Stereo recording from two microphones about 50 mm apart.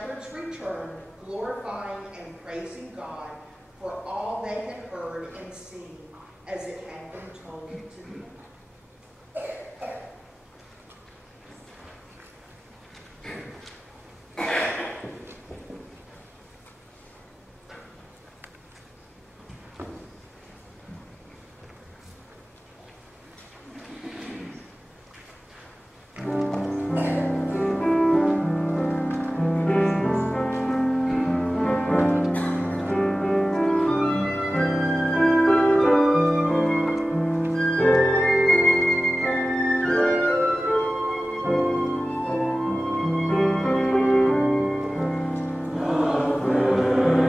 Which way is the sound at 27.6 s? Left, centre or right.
Centre.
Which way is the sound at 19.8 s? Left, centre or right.
Right.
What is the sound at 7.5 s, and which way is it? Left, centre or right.
Speech, centre.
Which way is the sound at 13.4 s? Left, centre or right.
Centre.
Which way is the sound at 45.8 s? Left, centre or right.
Centre.